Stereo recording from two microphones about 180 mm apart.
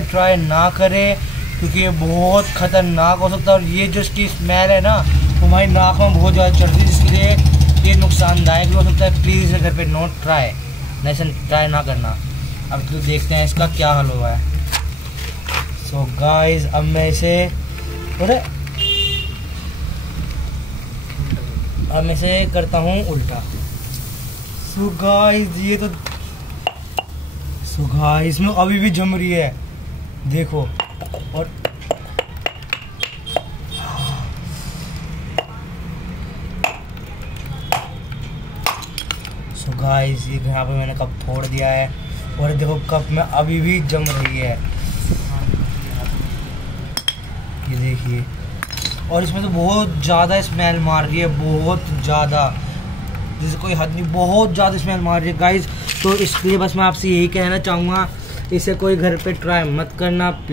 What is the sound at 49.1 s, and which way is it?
A man's voice, 40° left (ahead or behind).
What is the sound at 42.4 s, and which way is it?
A man's voice, 45° left (ahead or behind).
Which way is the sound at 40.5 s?
45° left (ahead or behind).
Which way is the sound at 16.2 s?
40° left (ahead or behind).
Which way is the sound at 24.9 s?
40° left (ahead or behind).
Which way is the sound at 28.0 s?
40° left (ahead or behind).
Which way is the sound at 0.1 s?
30° left (ahead or behind).